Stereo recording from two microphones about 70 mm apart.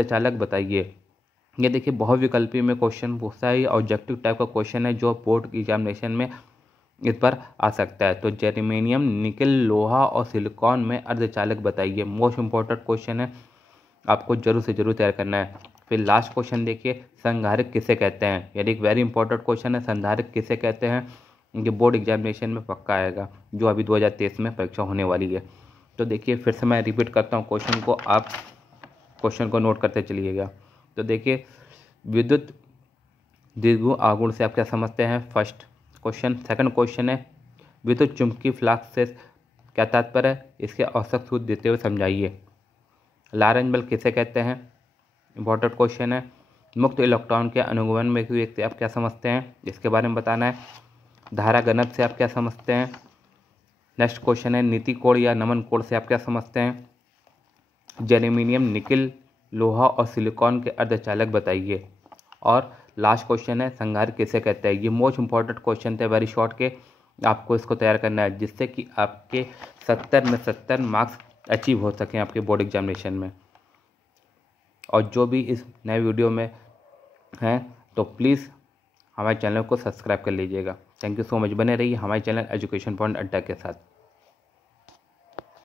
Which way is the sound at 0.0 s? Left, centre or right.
Right.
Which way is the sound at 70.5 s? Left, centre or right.
Centre.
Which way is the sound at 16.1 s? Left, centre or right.
Right.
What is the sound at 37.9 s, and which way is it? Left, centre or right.
Speech, right.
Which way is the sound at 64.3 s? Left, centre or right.
Right.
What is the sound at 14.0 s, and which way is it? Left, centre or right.
Speech, right.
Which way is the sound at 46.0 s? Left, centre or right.
Right.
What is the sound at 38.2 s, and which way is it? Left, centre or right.
Speech, right.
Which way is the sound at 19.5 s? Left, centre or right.
Right.